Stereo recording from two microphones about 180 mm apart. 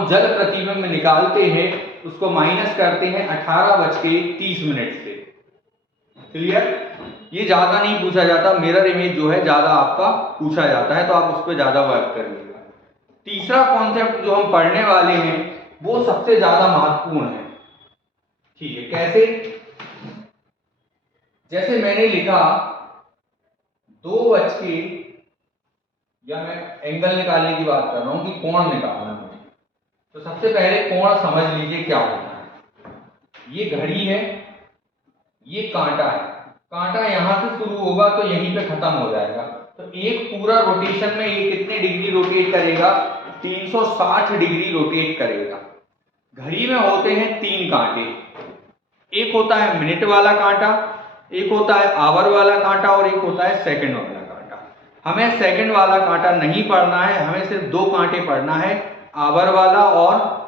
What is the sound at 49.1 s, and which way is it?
A man's voice, 5° right (ahead or behind).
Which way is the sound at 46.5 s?
15° right (ahead or behind).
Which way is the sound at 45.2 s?
15° right (ahead or behind).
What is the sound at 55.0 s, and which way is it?
A man's voice, 5° right (ahead or behind).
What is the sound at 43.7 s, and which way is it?
A man's voice, 20° right (ahead or behind).